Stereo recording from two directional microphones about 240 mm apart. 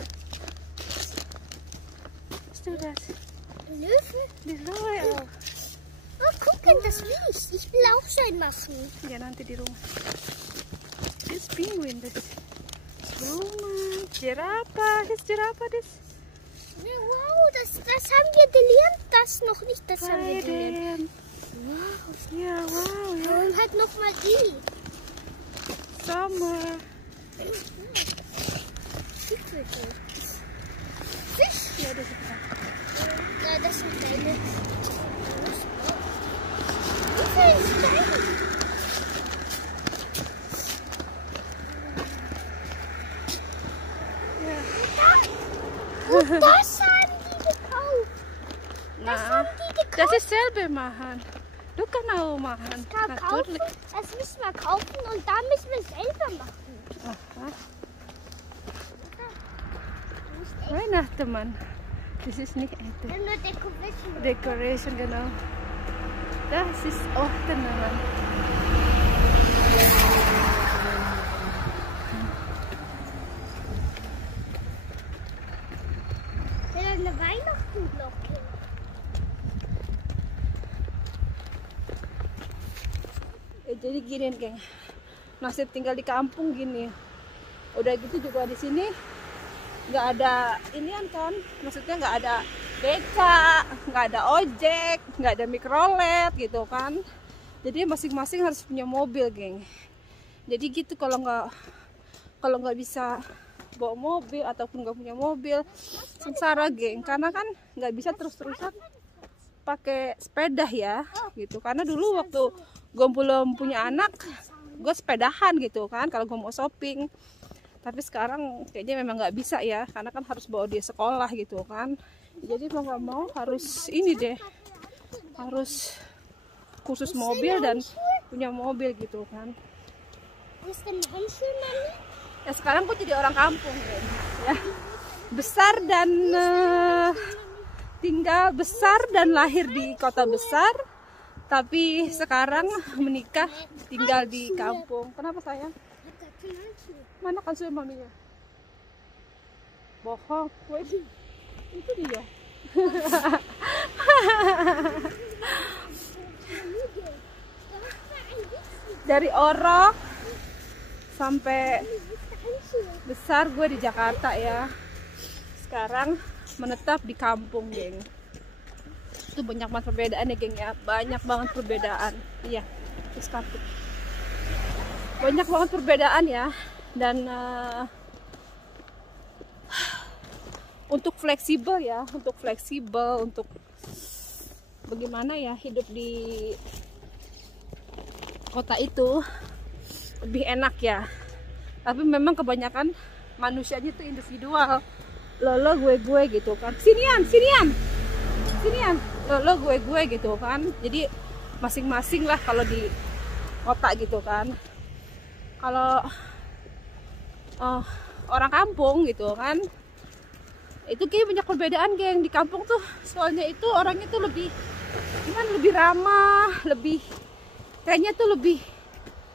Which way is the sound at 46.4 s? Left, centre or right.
Left.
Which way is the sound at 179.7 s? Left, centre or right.
Centre.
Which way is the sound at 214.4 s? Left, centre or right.
Right.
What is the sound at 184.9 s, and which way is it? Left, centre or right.
Speech, centre.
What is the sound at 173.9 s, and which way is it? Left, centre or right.
Vehicle, right.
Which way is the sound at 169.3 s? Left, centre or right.
Centre.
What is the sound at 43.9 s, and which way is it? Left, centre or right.
Vehicle, right.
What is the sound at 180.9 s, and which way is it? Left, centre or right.
Speech, centre.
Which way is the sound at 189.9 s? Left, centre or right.
Centre.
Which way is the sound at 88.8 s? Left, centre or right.
Centre.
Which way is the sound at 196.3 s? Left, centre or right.
Right.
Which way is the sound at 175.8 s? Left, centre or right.
Centre.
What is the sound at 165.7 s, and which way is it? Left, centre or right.
Speech, centre.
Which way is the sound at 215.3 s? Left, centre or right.
Centre.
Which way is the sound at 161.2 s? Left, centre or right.
Centre.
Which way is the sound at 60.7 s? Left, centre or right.
Centre.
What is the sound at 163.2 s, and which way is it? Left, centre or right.
Speech, centre.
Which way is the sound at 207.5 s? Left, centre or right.
Centre.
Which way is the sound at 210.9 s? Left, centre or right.
Centre.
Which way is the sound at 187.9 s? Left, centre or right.
Left.